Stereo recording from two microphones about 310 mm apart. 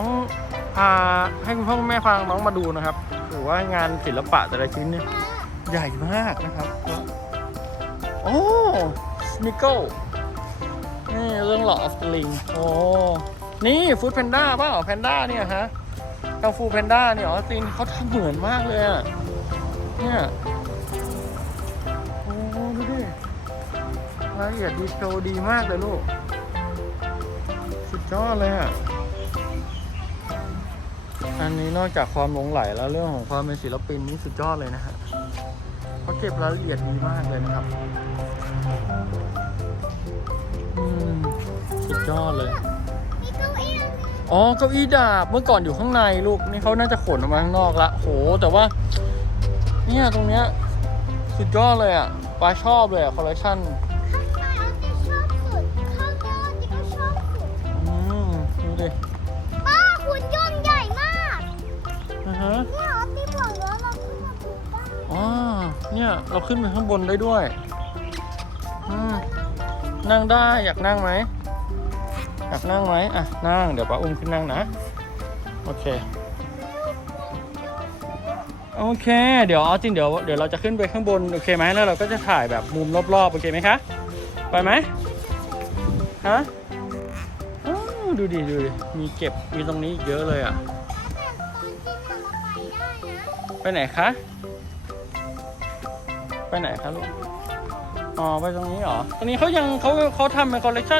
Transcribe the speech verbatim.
พาให้คุณพ่อคุณแม่พาน้องมาดูนะครับถือว่างานศิลปะแต่ละชิ้นเนี่ยใหญ่มากนะครับโอ้สนิเกิลนี่เรื่อง Lord of the Ring โอ้นี่ฟู้ดแพนด้าป่ะแพนด้าเนี่ยฮะกังฟูแพนด้าเนี่ยออสตินเขาทำเหมือนมากเลยอ่ะเนี่ยโอ้ดูดิรายละเอียดดีเทลดีมากเลยลูกสุดยอดเลยอ่ะอันนี้นอกจากความหลงไหลแล้วเรื่องของความเป็นศิลปินนี่สุดยอดเลยนะฮะเขาเก็บรายละเอียดดีมากเลยนะครับอืมสุดยอดเลยอ๋อเก้าอี้ดาบเมื่อก่อนอยู่ข้างในลูกนี่เขาน่าจะขนออกมาข้างนอกละโหแต่ว่าเนี่ยตรงเนี้ยสุดยอดเลยอ่ะปาชอบเลยอ่ะคอลเลคชั่นอืมดูดิป้าหุ่นยนต์ใหญ่มากนะฮะเนี่ยออตี้บอกว่าเราขึ้นมาดูได้อ๋อเนี่ยเราขึ้นไปข้างบนได้ด้วยอืมนั่งได้อยากนั่งไหมอยากนั่งไหมอ่ะนั่งเดี๋ยวป้าอุ้มขึ้นนั่งนะโอเคโอเคเดี๋ยวจริงเดี๋ยวเดี๋ยวเราจะขึ้นไปข้างบนโอเคไหมแล้วเราก็จะถ่ายแบบมุมรอบๆโอเคไหมคะไปไหมฮะดูดิดูดิมีเก็บมีตรงนี้เยอะเลยอ่ะไปไหนคะไปไหนคะลูกอ๋อไปตรงนี้เหรอตรงนี้เขายังเขาเขาทำเป็นคอลเลคชัน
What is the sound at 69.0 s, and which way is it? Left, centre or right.
Speech, centre.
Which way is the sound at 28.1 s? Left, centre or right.
Centre.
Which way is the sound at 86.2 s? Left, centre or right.
Centre.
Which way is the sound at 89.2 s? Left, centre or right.
Centre.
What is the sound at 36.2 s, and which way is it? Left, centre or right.
Speech, centre.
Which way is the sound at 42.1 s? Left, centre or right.
Centre.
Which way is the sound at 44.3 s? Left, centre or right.
Centre.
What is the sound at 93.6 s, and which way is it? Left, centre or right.
Speech, centre.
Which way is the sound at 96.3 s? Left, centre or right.
Centre.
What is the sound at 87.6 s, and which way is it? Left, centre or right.
Music, centre.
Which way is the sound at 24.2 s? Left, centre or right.
Centre.